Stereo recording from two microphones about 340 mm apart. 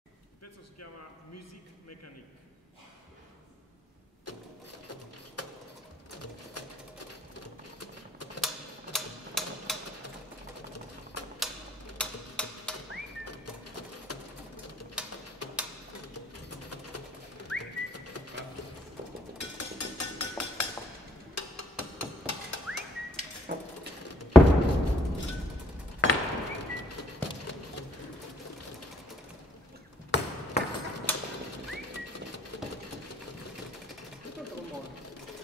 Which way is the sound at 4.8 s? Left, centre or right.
Left.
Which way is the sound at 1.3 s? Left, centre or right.
Left.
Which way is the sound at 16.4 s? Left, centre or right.
Left.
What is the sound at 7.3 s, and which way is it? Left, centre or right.
Typewriter, left.